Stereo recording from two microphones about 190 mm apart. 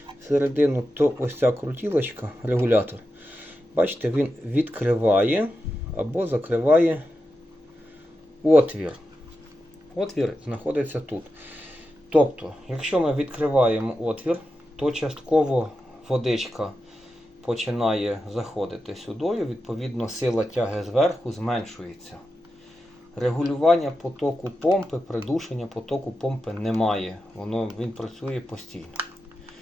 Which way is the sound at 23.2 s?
5° left (ahead or behind).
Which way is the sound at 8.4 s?
10° right (ahead or behind).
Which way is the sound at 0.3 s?
10° right (ahead or behind).